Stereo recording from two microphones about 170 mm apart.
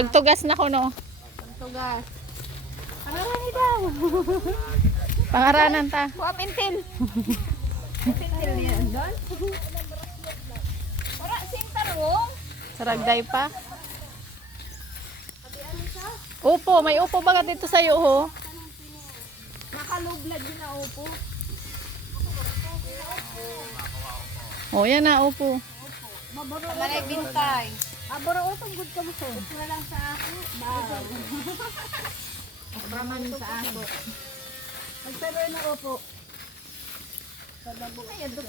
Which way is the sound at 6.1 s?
15° left (ahead or behind).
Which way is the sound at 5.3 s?
15° right (ahead or behind).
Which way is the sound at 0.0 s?
40° right (ahead or behind).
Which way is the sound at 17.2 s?
20° right (ahead or behind).